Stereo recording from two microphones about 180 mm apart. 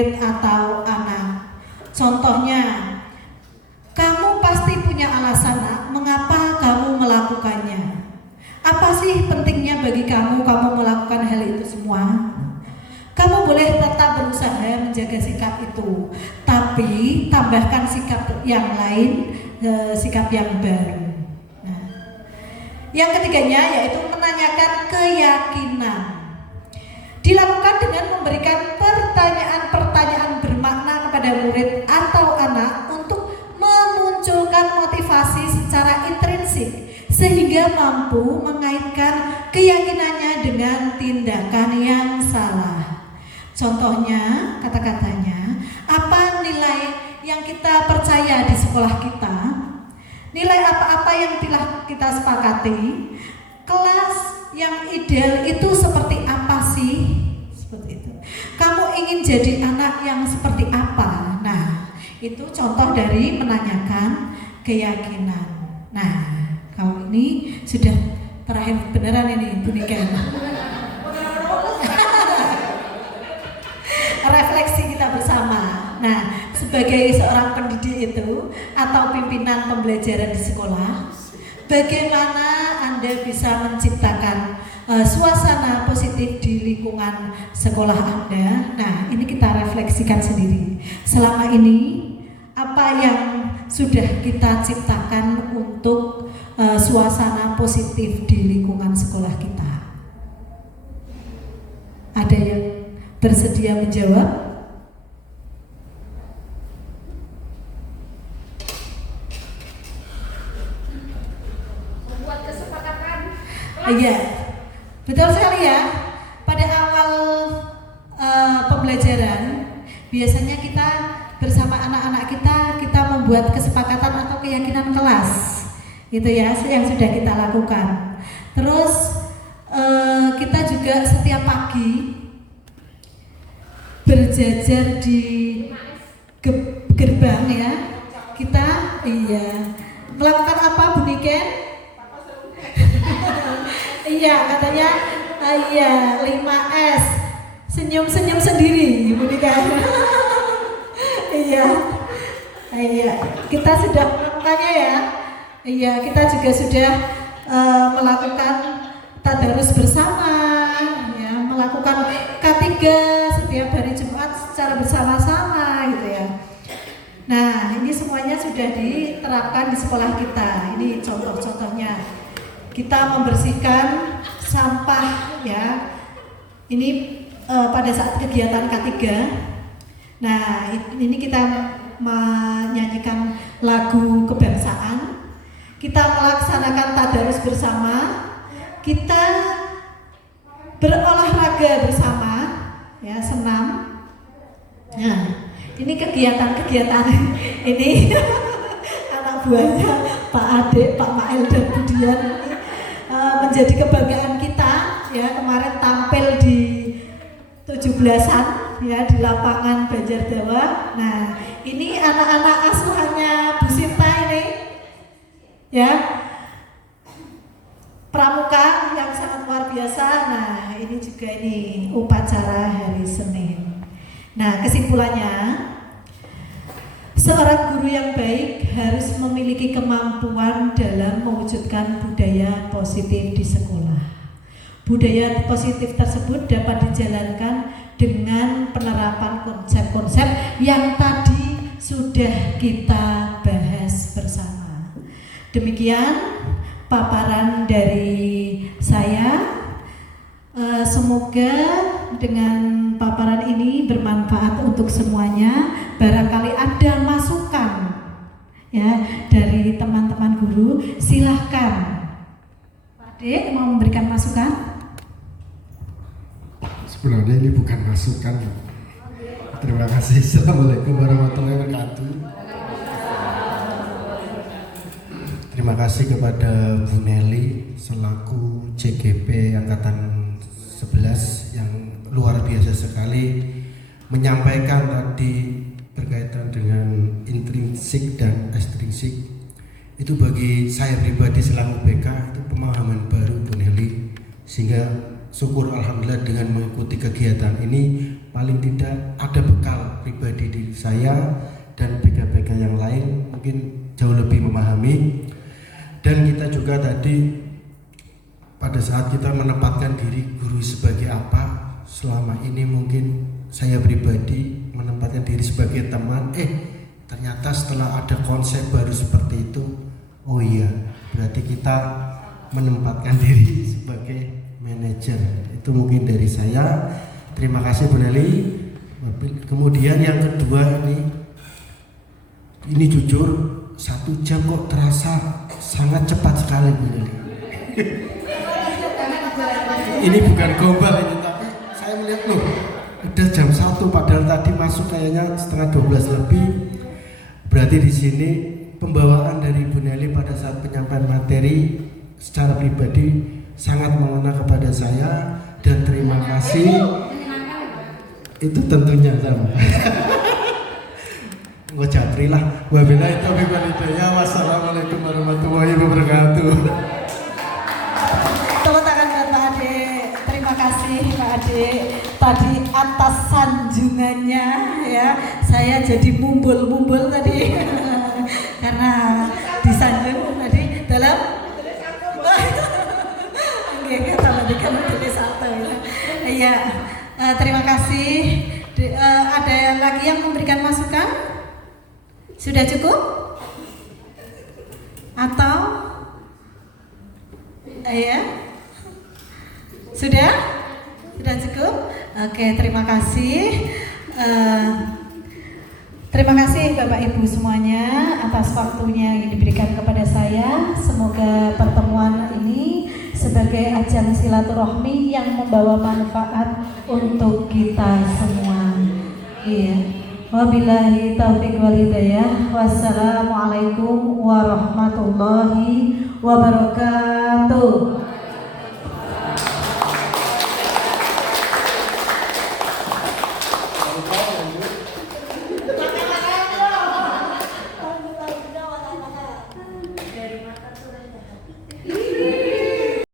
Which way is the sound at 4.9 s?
55° right (ahead or behind).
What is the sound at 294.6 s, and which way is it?
A man's voice, 65° right (ahead or behind).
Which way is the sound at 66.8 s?
55° right (ahead or behind).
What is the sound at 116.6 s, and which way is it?
Music, 55° right (ahead or behind).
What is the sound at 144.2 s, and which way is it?
A woman's voice, 65° right (ahead or behind).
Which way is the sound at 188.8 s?
40° right (ahead or behind).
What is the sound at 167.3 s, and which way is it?
A woman's voice, 55° right (ahead or behind).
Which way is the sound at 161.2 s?
55° right (ahead or behind).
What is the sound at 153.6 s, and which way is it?
A woman's voice, 60° right (ahead or behind).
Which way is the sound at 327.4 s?
65° right (ahead or behind).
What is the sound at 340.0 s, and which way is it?
A man's voice, 65° right (ahead or behind).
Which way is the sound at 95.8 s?
55° right (ahead or behind).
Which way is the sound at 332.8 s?
65° right (ahead or behind).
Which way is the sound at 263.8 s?
55° right (ahead or behind).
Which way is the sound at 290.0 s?
65° right (ahead or behind).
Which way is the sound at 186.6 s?
45° right (ahead or behind).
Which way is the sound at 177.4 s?
40° right (ahead or behind).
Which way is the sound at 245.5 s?
45° right (ahead or behind).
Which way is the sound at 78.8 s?
55° right (ahead or behind).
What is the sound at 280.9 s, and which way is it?
Music, 65° right (ahead or behind).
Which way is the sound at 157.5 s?
55° right (ahead or behind).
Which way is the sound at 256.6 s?
45° right (ahead or behind).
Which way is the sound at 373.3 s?
45° right (ahead or behind).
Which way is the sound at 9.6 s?
55° right (ahead or behind).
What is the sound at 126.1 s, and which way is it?
A woman's voice, 60° right (ahead or behind).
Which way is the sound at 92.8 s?
55° right (ahead or behind).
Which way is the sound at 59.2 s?
50° right (ahead or behind).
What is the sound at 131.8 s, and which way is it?
A woman's voice, 50° right (ahead or behind).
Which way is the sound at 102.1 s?
55° right (ahead or behind).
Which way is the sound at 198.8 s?
40° right (ahead or behind).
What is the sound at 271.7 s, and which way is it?
Speech, 65° right (ahead or behind).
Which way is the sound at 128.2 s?
60° right (ahead or behind).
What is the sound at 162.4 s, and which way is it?
Music, 55° right (ahead or behind).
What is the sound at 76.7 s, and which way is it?
Music, 55° right (ahead or behind).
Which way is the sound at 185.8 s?
40° right (ahead or behind).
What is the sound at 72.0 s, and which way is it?
Chuckle, 55° right (ahead or behind).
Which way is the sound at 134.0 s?
50° right (ahead or behind).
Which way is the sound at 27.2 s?
55° right (ahead or behind).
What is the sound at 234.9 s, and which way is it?
A woman's voice, 40° right (ahead or behind).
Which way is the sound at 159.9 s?
55° right (ahead or behind).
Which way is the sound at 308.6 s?
65° right (ahead or behind).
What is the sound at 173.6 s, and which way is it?
A woman's voice, 45° right (ahead or behind).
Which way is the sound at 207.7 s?
45° right (ahead or behind).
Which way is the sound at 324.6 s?
65° right (ahead or behind).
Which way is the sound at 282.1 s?
65° right (ahead or behind).